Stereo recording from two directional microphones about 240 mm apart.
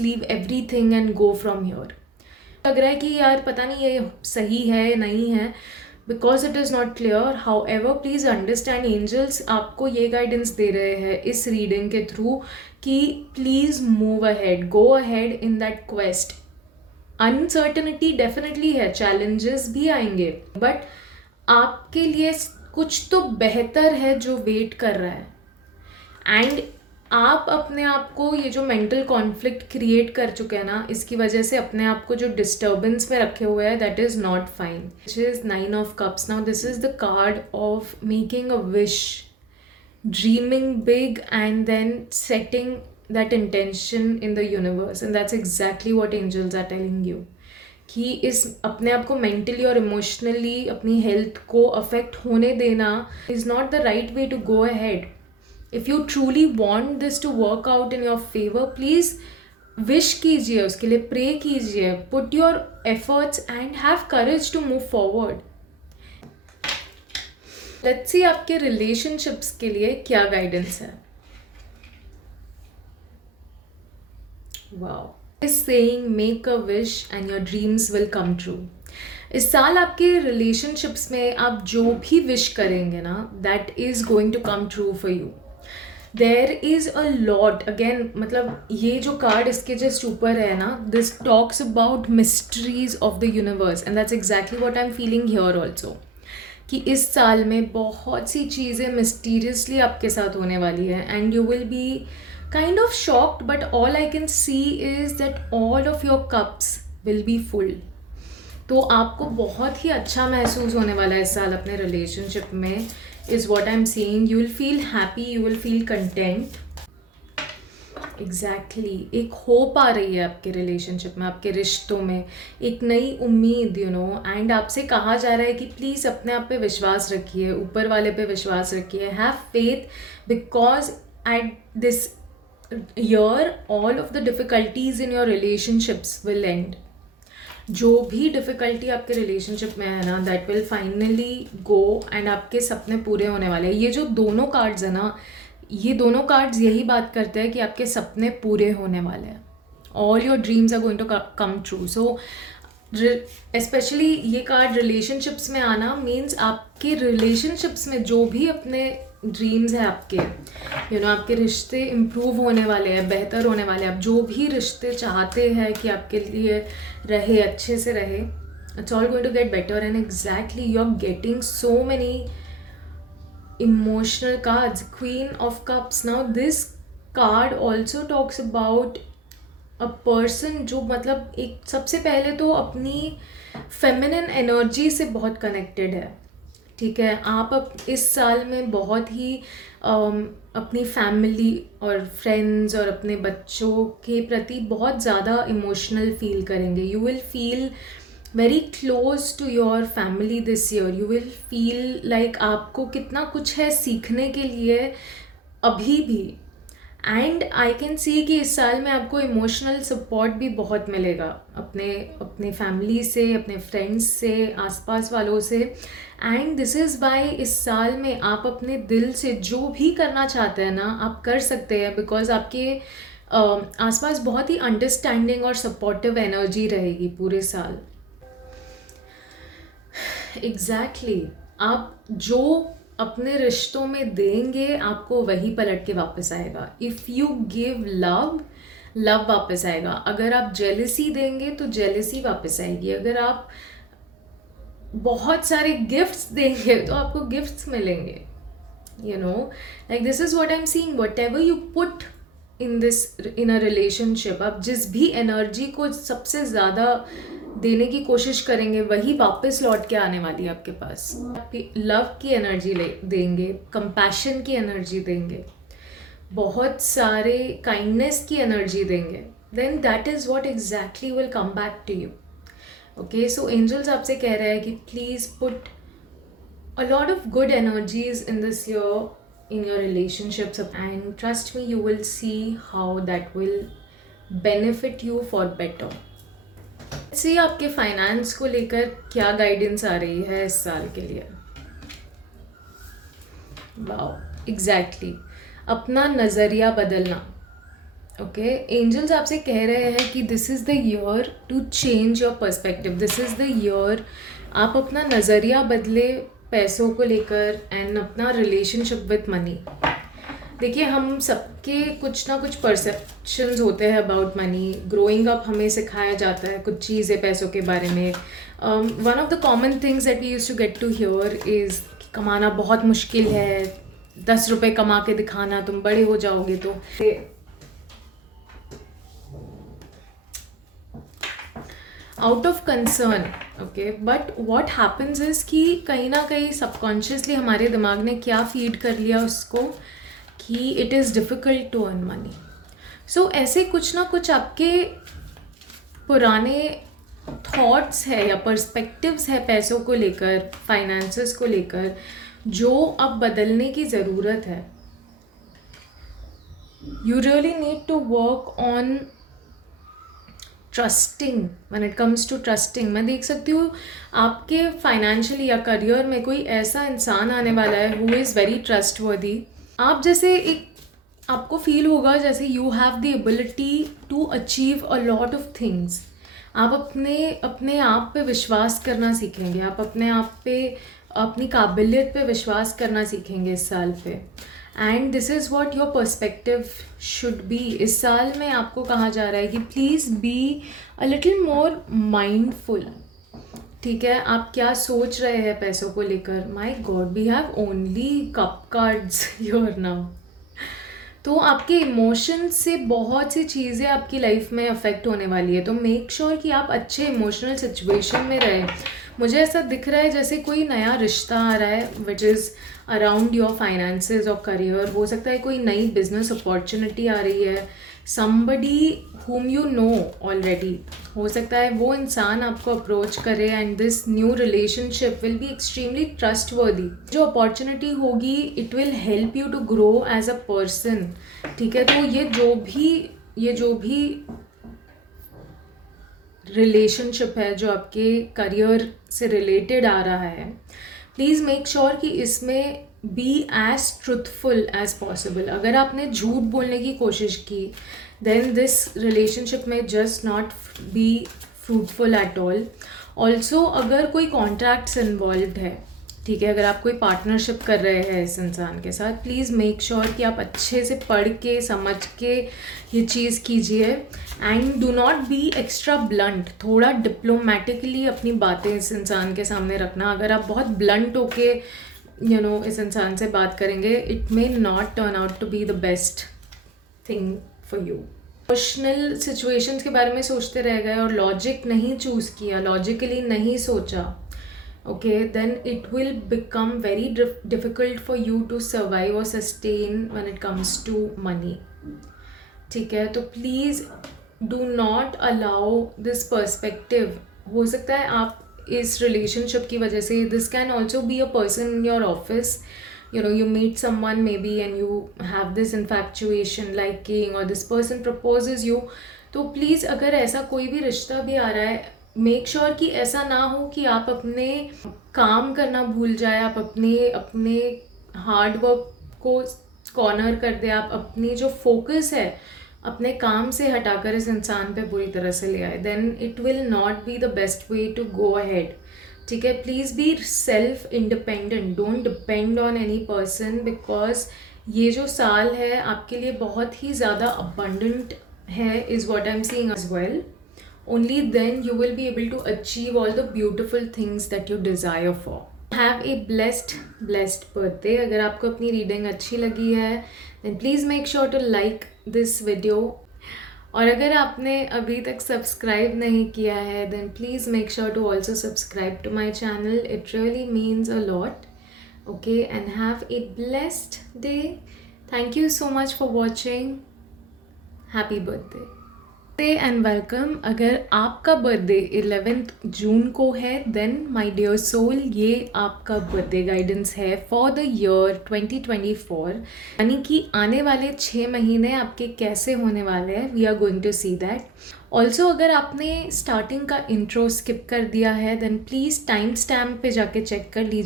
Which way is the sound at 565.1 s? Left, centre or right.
Right.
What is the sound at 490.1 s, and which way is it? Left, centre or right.
A woman's voice, right.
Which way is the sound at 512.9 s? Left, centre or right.
Right.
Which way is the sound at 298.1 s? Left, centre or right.
Right.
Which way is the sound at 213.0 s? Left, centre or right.
Right.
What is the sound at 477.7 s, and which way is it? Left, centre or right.
A woman's voice, right.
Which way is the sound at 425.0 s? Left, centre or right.
Right.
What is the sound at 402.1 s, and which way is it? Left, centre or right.
Speech, right.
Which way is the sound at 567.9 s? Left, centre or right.
Right.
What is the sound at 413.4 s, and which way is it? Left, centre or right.
A woman's voice, right.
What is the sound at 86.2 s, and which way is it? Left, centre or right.
Speech, right.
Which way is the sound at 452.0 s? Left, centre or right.
Right.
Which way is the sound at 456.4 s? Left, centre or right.
Right.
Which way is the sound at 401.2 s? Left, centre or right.
Right.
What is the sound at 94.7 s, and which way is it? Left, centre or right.
A woman's voice, right.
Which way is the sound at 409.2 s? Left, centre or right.
Right.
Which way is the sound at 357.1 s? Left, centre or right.
Right.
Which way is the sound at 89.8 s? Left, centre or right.
Right.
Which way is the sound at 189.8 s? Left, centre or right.
Right.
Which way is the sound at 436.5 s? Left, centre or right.
Right.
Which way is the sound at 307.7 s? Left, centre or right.
Right.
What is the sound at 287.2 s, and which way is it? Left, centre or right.
A woman's voice, right.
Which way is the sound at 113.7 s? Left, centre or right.
Right.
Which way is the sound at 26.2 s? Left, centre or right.
Right.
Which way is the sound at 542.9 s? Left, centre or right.
Right.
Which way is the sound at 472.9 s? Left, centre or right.
Right.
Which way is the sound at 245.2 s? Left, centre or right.
Right.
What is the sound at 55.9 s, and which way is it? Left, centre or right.
A woman's voice, right.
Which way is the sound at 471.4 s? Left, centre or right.
Right.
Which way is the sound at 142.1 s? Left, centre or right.
Right.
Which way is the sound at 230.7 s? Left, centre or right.
Right.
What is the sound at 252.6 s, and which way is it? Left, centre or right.
Speech, right.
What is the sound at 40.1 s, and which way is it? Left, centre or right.
A woman's voice, right.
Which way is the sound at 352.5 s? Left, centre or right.
Right.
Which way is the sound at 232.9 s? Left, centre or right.
Right.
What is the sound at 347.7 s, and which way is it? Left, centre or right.
A woman's voice, right.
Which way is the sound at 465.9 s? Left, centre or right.
Right.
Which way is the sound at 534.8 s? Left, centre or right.
Right.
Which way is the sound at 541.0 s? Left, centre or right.
Right.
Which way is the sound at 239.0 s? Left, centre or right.
Right.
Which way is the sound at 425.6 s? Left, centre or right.
Right.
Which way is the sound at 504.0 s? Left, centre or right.
Right.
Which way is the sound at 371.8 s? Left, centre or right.
Right.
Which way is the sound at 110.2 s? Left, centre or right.
Right.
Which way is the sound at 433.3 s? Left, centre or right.
Right.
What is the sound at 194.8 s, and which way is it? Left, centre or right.
Speech, right.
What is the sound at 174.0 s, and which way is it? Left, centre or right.
Speech, right.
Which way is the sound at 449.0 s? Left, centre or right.
Right.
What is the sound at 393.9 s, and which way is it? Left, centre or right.
A woman's voice, right.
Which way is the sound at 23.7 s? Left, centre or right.
Right.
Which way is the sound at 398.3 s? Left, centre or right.
Right.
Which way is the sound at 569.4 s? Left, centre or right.
Right.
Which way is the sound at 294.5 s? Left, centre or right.
Right.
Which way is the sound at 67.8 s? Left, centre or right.
Right.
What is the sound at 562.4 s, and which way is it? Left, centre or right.
A woman's voice, right.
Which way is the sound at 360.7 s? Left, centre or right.
Right.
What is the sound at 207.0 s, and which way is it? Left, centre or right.
Speech, right.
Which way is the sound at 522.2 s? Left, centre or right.
Right.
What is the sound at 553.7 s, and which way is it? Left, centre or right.
A woman's voice, right.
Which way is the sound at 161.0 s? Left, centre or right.
Right.